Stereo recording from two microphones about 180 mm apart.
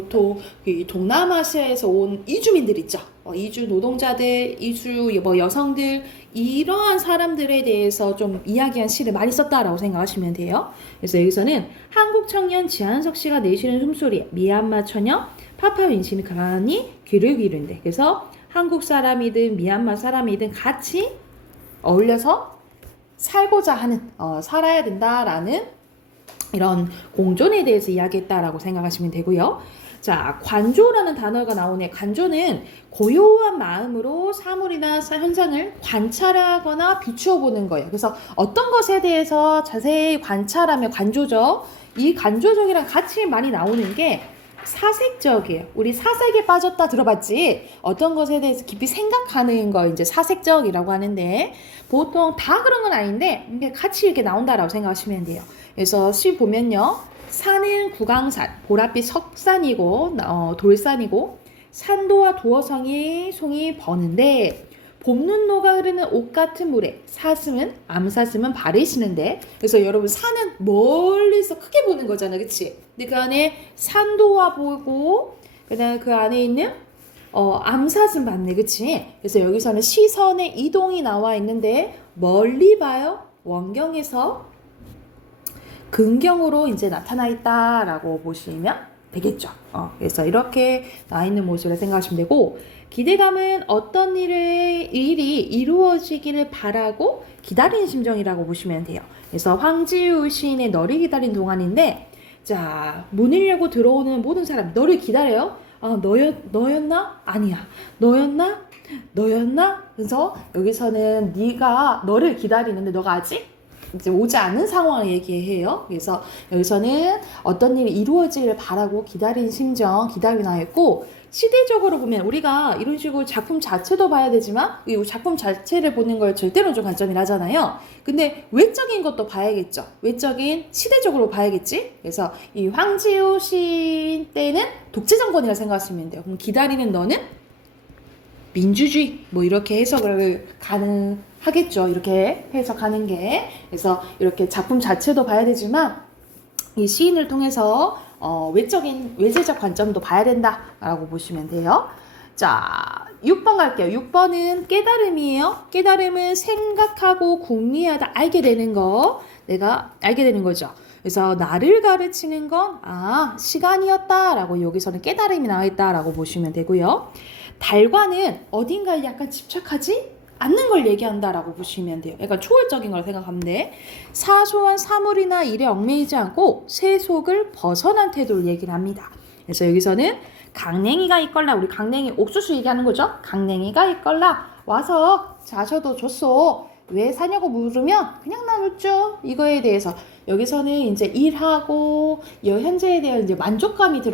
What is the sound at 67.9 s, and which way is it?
A woman's voice, 20° left (ahead or behind).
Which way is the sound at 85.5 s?
35° left (ahead or behind).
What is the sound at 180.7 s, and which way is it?
A woman's voice, 20° left (ahead or behind).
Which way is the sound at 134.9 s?
15° left (ahead or behind).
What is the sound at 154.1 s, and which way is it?
A woman's voice, 20° left (ahead or behind).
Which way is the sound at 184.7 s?
25° left (ahead or behind).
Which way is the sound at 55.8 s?
30° left (ahead or behind).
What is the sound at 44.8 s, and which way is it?
A woman's voice, 30° left (ahead or behind).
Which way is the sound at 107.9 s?
25° left (ahead or behind).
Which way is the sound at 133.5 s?
45° left (ahead or behind).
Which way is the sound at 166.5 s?
30° left (ahead or behind).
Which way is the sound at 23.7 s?
30° left (ahead or behind).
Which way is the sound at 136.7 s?
55° left (ahead or behind).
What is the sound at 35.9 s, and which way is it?
A woman's voice, 25° left (ahead or behind).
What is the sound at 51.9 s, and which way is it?
A woman's voice, 25° left (ahead or behind).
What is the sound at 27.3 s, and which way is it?
A woman's voice, 25° left (ahead or behind).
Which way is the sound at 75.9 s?
30° left (ahead or behind).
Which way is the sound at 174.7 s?
25° left (ahead or behind).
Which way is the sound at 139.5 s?
20° left (ahead or behind).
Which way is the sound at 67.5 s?
35° left (ahead or behind).